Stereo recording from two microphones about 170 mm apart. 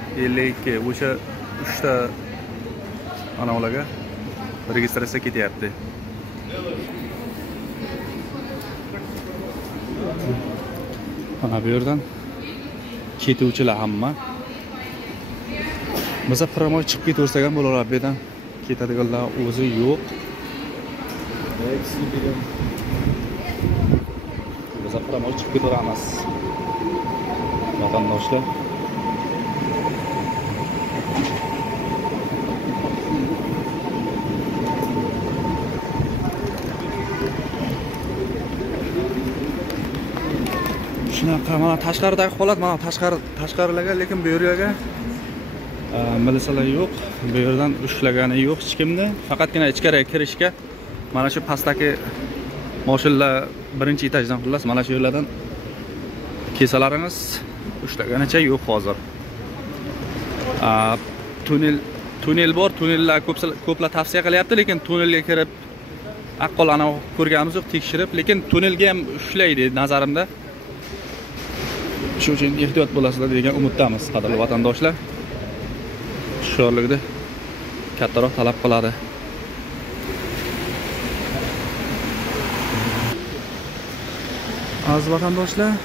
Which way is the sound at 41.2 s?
40° right (ahead or behind).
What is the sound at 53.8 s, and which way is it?
A man's voice, 15° right (ahead or behind).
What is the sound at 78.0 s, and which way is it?
A man's voice, 35° right (ahead or behind).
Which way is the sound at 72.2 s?
35° right (ahead or behind).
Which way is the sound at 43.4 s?
35° right (ahead or behind).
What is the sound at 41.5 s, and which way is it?
Speech, 35° right (ahead or behind).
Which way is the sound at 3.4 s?
10° right (ahead or behind).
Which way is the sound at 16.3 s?
20° right (ahead or behind).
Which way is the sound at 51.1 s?
25° right (ahead or behind).